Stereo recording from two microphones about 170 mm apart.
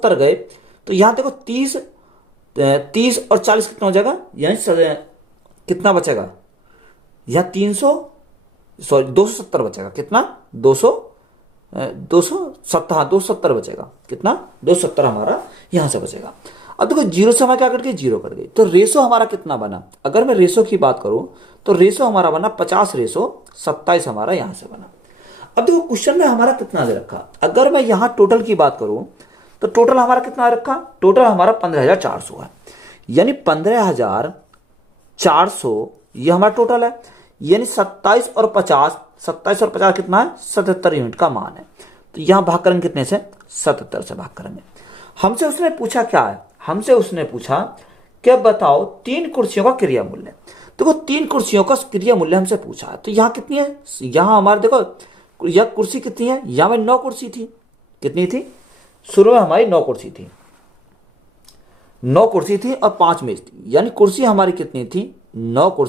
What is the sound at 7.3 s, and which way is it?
Speech, 35° right (ahead or behind).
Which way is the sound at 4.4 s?
50° right (ahead or behind).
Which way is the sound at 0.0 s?
35° right (ahead or behind).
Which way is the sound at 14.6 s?
50° right (ahead or behind).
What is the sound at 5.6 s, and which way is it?
Speech, 30° right (ahead or behind).